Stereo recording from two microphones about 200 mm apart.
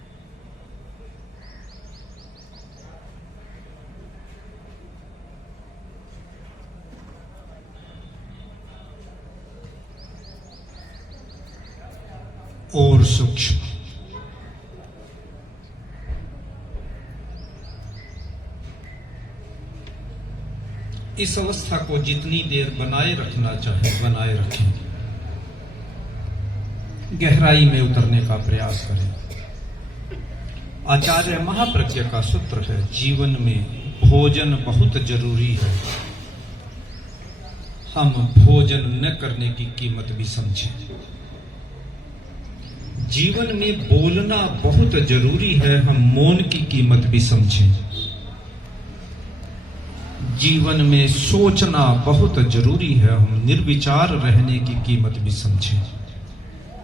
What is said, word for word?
और सूक्ष्म इस अवस्था को जितनी देर बनाए रखना चाहे बनाए रखें, गहराई में उतरने का प्रयास करें। आचार्य महाप्रज्ञ का सूत्र है, जीवन में भोजन बहुत जरूरी है। हम भोजन न करने की कीमत भी समझें। जीवन में बोलना बहुत जरूरी है, हम मौन की कीमत भी समझें। जीवन में सोचना बहुत जरूरी है, हम निर्विचार रहने की कीमत भी समझें।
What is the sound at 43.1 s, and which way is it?
A man's voice, 50° right (ahead or behind).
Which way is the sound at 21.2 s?
50° right (ahead or behind).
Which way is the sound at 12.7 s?
5° right (ahead or behind).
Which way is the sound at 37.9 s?
50° right (ahead or behind).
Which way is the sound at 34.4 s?
40° right (ahead or behind).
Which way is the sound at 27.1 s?
50° right (ahead or behind).